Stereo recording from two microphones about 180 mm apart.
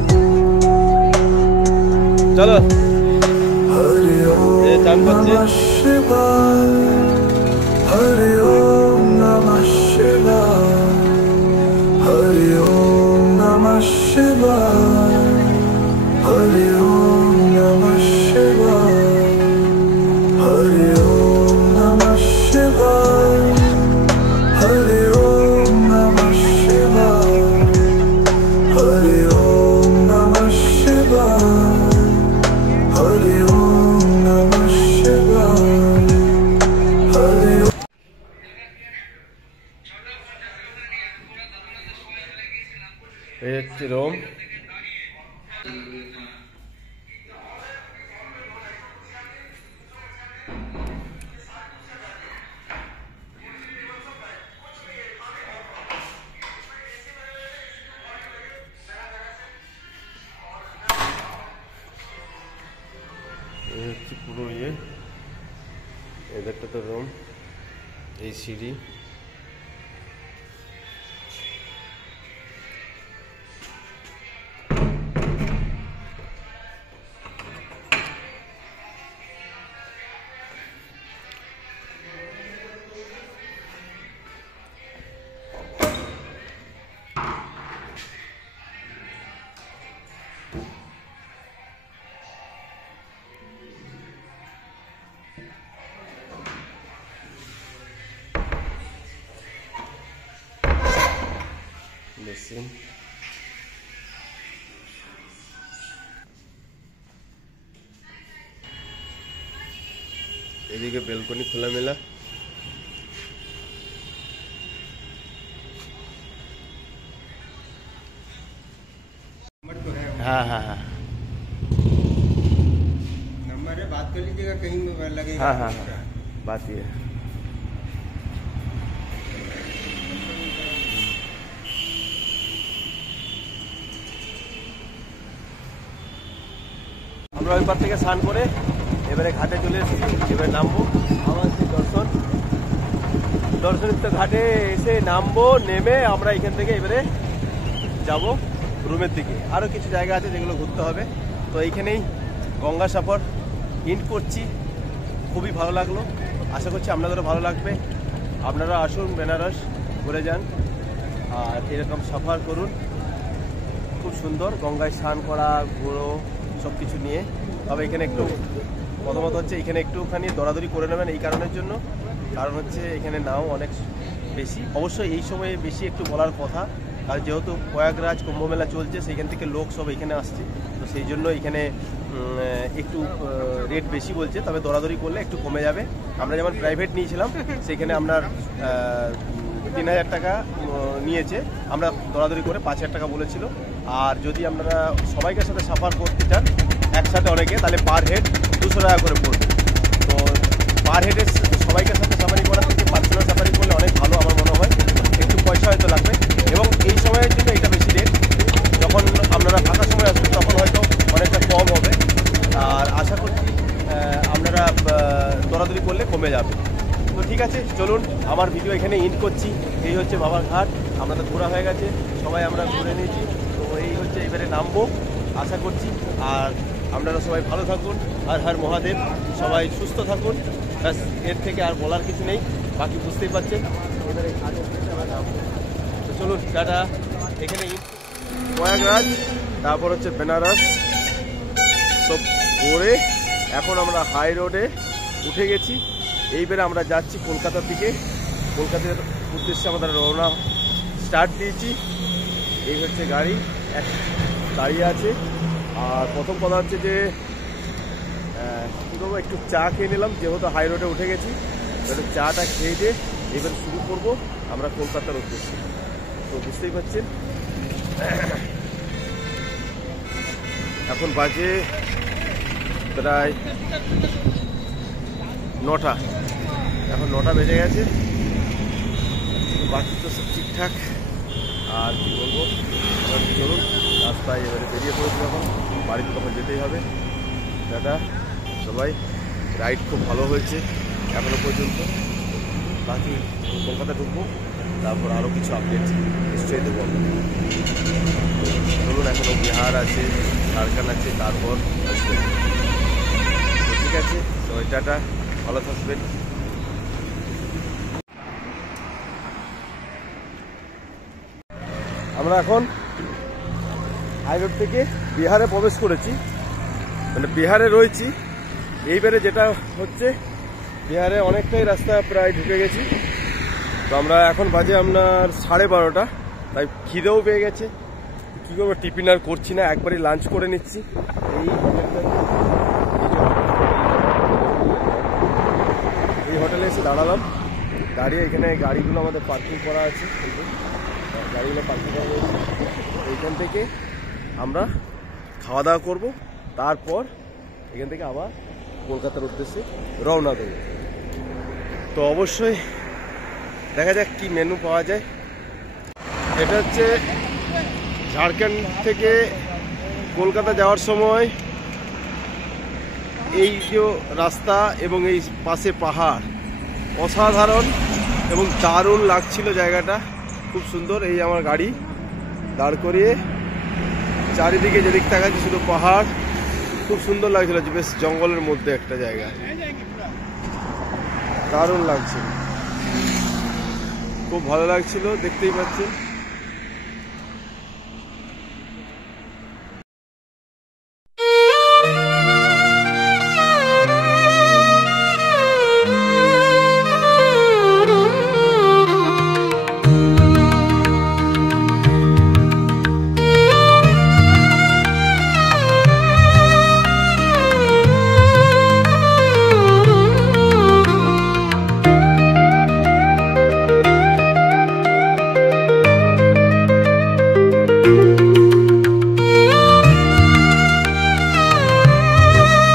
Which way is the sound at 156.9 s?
Centre (ahead or behind).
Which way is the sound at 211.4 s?
65° right (ahead or behind).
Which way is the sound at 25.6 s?
Centre (ahead or behind).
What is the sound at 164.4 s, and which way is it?
Speech, 15° left (ahead or behind).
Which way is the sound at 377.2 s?
5° left (ahead or behind).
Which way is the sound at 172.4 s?
Centre (ahead or behind).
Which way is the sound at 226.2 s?
Centre (ahead or behind).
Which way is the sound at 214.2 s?
70° right (ahead or behind).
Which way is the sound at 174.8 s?
Centre (ahead or behind).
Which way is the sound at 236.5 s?
5° right (ahead or behind).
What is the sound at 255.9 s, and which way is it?
Speech, 10° left (ahead or behind).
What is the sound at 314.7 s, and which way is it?
Speech, 15° left (ahead or behind).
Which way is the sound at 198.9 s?
70° right (ahead or behind).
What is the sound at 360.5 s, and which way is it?
Speech, centre (ahead or behind).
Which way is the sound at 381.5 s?
15° right (ahead or behind).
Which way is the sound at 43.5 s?
5° left (ahead or behind).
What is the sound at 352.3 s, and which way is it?
Speech, centre (ahead or behind).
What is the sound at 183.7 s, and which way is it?
Speech, centre (ahead or behind).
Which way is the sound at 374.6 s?
65° right (ahead or behind).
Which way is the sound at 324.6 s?
30° left (ahead or behind).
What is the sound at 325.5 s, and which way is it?
Speech, 15° left (ahead or behind).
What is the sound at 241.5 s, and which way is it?
Music, 75° right (ahead or behind).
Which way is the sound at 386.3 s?
65° left (ahead or behind).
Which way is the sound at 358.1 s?
Centre (ahead or behind).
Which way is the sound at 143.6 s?
10° left (ahead or behind).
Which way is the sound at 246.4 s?
Centre (ahead or behind).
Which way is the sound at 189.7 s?
5° left (ahead or behind).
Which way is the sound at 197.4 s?
70° right (ahead or behind).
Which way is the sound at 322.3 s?
55° right (ahead or behind).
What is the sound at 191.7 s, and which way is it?
Speech, 5° left (ahead or behind).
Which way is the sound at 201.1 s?
65° right (ahead or behind).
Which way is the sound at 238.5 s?
Centre (ahead or behind).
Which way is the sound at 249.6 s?
5° left (ahead or behind).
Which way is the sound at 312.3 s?
20° left (ahead or behind).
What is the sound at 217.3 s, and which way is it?
Speech, 5° left (ahead or behind).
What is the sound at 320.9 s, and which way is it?
Speech, centre (ahead or behind).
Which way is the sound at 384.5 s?
5° right (ahead or behind).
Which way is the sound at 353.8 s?
5° right (ahead or behind).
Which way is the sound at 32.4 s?
Centre (ahead or behind).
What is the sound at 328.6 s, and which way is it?
Speech, 15° left (ahead or behind).